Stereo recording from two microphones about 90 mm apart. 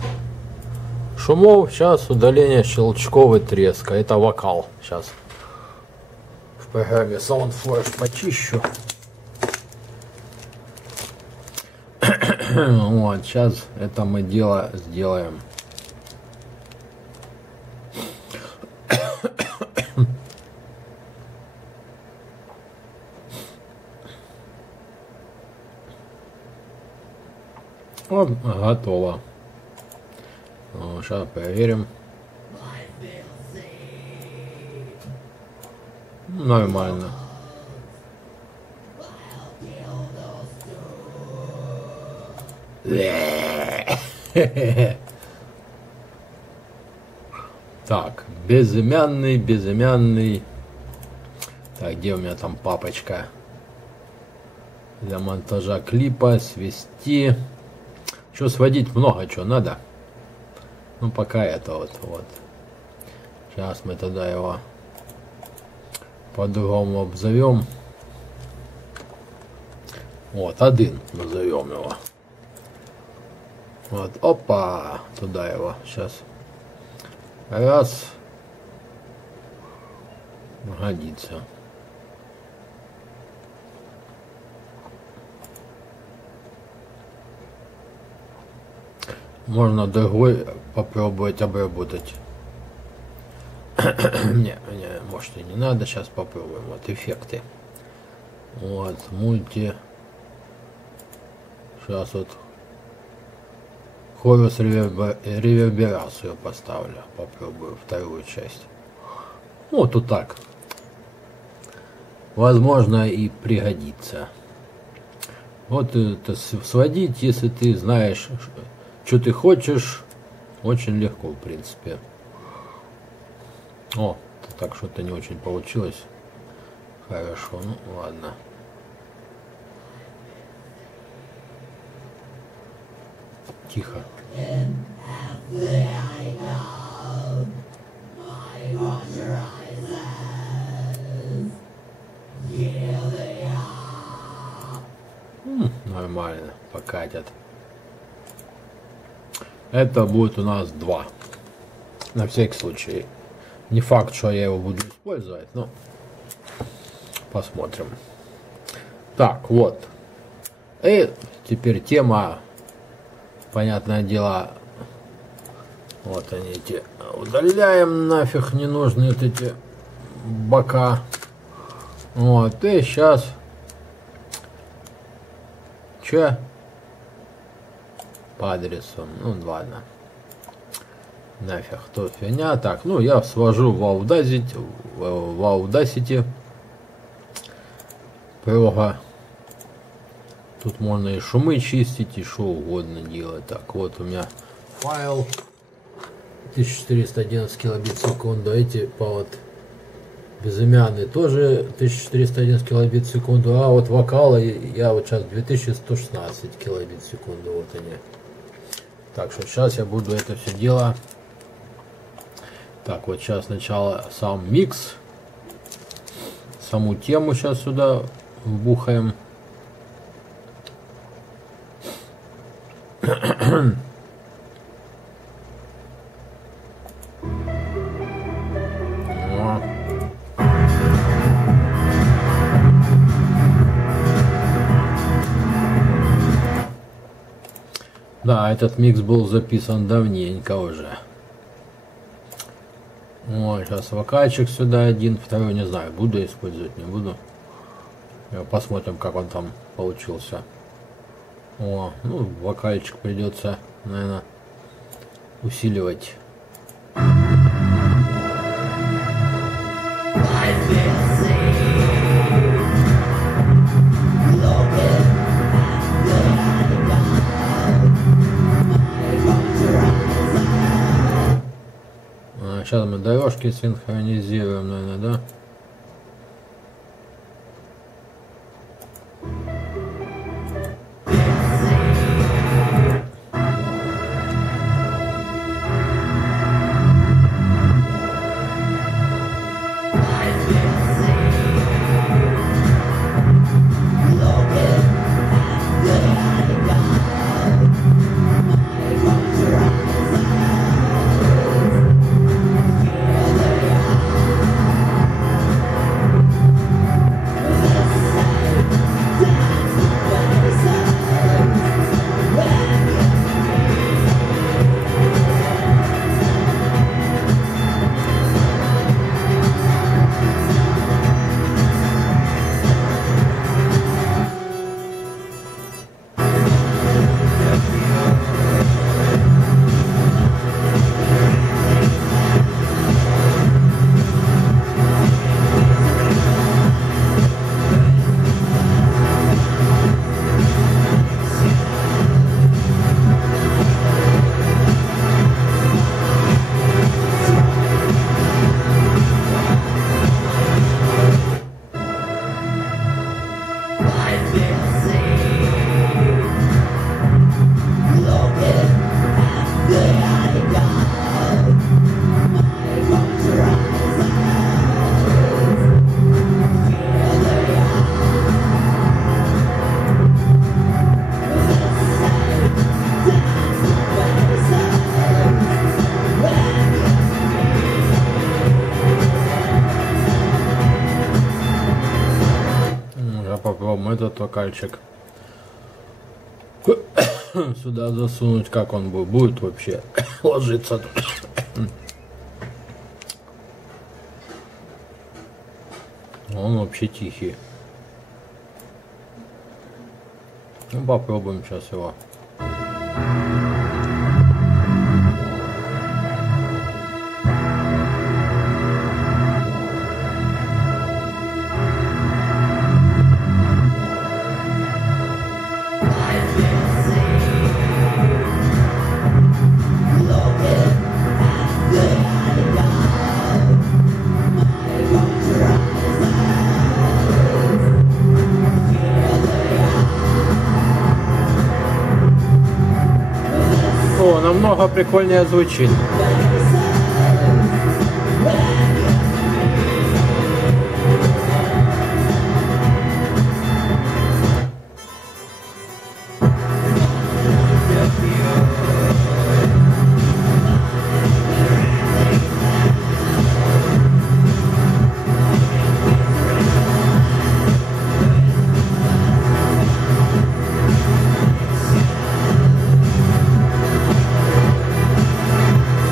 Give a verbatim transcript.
Шумов, сейчас удаление щелчковый треск. Это вокал. Сейчас в программе SoundFlash почищу. Вот, сейчас это мы дело сделаем. Вот, готово. Сейчас проверим. Нормально. Так, безымянный, безымянный. Так, где у меня там папочка? Для монтажа клипа, свести. Что сводить много, что надо. Ну, пока это вот, вот. Сейчас мы тогда его по-другому обзовем. Вот, один назовем его. Вот, опа, туда его, сейчас. Раз. Годится. Можно другой попробовать обработать. не, не, может и не надо, сейчас попробуем. Вот, эффекты. Вот, мульти. Сейчас вот хорус реверберацию поставлю. Попробую вторую часть. Вот вот так. Возможно и пригодится. Вот это сводить, если ты знаешь, что ты хочешь, очень легко в принципе. О, так что-то не очень получилось. Хорошо, ну ладно. Тихо. М, нормально, покатят. Это будет у нас два. На всякий случай. Не факт, что я его буду использовать, но посмотрим. Так, вот. И теперь тема, понятное дело, вот они эти. Удаляем нафиг ненужные вот эти бока. Вот, и сейчас. Че? По адресу. Ну ладно. Нафиг, то фигня. Так, ну я свожу в Audacity, в Audacity прога. Тут можно и шумы чистить, и что угодно делать. Так, вот у меня файл тысяча четыреста одиннадцать килобит в секунду. Эти по вот безымянные тоже тысяча четыреста одиннадцать килобит в секунду. А вот вокалы я вот сейчас две тысячи сто шестнадцать килобит в секунду. Вот они. Так что сейчас я буду это все дело. Так, вот сейчас сначала сам микс. Саму тему сейчас сюда вбухаем. Да, этот микс был записан давненько уже. Вот, сейчас вокальчик сюда один, второй не знаю, буду использовать, не буду. Посмотрим, как он там получился. О, ну, вокальчик придется, наверное, усиливать. А, сейчас мы дорожки синхронизируем, наверное, да? Этот вокальчик сюда засунуть, как он будет вообще ложиться. Он вообще тихий. Ну, попробуем сейчас его. Намного прикольнее звучит.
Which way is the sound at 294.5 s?
10° right (ahead or behind).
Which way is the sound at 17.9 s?
5° right (ahead or behind).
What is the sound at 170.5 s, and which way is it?
Speech, centre (ahead or behind).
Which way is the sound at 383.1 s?
10° right (ahead or behind).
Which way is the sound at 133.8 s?
5° right (ahead or behind).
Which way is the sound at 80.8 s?
5° right (ahead or behind).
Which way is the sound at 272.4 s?
5° right (ahead or behind).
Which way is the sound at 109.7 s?
5° right (ahead or behind).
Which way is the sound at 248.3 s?
5° right (ahead or behind).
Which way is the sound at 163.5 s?
Centre (ahead or behind).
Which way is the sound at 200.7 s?
15° left (ahead or behind).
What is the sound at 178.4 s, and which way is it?
Speech, 5° right (ahead or behind).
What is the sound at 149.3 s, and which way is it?
Speech, 5° right (ahead or behind).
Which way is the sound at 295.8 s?
5° right (ahead or behind).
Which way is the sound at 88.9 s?
5° right (ahead or behind).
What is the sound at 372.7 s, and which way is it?
Music, 5° right (ahead or behind).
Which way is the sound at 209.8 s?
Centre (ahead or behind).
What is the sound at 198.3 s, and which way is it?
Speech, 30° right (ahead or behind).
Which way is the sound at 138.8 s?
Centre (ahead or behind).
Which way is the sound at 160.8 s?
5° right (ahead or behind).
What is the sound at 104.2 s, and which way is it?
Speech, 5° right (ahead or behind).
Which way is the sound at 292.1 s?
5° right (ahead or behind).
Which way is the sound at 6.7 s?
Centre (ahead or behind).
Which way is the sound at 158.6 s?
5° right (ahead or behind).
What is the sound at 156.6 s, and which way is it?
Power windows, centre (ahead or behind).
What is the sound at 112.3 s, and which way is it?
Speech, centre (ahead or behind).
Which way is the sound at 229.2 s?
5° right (ahead or behind).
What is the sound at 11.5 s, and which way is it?
Speech, 10° right (ahead or behind).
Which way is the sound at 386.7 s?
5° right (ahead or behind).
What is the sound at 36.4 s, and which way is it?
A man's voice, 10° right (ahead or behind).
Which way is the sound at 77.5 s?
5° right (ahead or behind).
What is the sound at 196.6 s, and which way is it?
Speech, 20° right (ahead or behind).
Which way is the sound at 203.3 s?
25° right (ahead or behind).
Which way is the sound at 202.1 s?
25° left (ahead or behind).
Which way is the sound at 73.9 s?
5° right (ahead or behind).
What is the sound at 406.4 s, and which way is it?
Music, centre (ahead or behind).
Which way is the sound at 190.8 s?
Centre (ahead or behind).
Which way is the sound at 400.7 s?
Centre (ahead or behind).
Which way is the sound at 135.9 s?
10° right (ahead or behind).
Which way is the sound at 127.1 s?
5° right (ahead or behind).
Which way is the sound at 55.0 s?
5° right (ahead or behind).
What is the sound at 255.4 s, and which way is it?
Speech, 5° right (ahead or behind).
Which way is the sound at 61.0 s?
5° right (ahead or behind).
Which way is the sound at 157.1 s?
5° right (ahead or behind).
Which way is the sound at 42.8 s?
5° right (ahead or behind).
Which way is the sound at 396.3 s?
5° right (ahead or behind).